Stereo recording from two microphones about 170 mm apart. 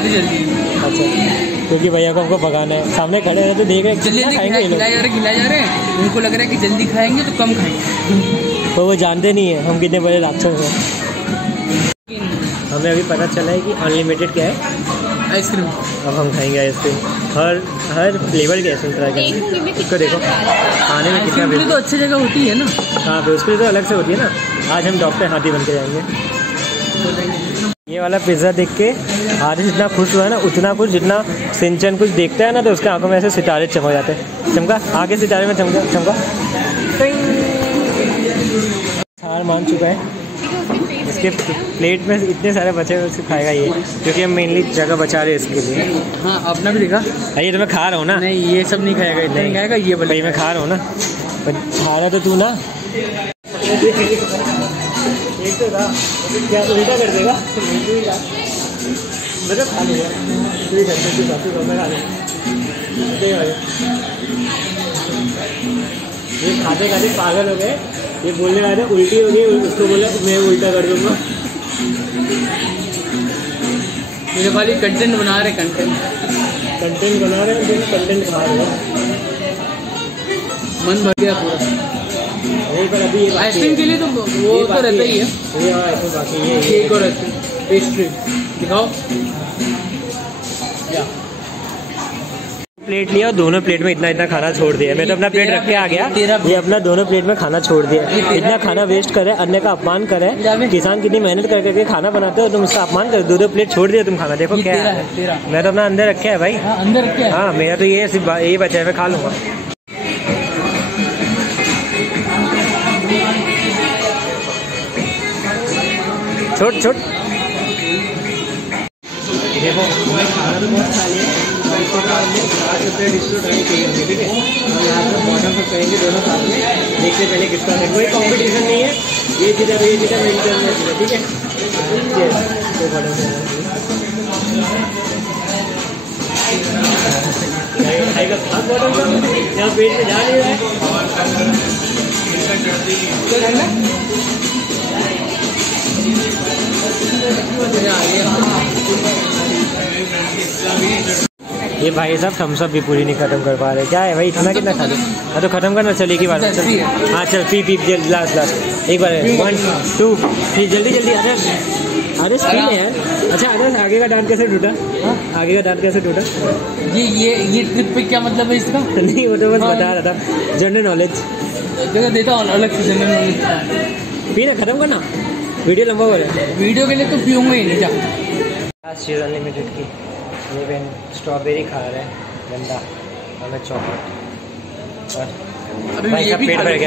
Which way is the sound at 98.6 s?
40° left (ahead or behind).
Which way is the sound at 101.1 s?
15° left (ahead or behind).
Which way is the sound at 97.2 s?
20° left (ahead or behind).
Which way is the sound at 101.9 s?
40° left (ahead or behind).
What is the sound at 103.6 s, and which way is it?
A man's voice, centre (ahead or behind).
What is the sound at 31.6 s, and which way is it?
Speech, centre (ahead or behind).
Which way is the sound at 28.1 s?
10° left (ahead or behind).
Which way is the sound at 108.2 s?
10° right (ahead or behind).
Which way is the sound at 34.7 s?
15° left (ahead or behind).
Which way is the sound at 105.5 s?
5° right (ahead or behind).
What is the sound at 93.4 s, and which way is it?
A man's voice, 5° right (ahead or behind).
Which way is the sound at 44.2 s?
10° right (ahead or behind).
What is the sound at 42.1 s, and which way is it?
Speech, 15° left (ahead or behind).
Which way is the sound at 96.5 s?
40° left (ahead or behind).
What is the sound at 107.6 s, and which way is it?
Speech, 15° right (ahead or behind).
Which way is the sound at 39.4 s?
40° left (ahead or behind).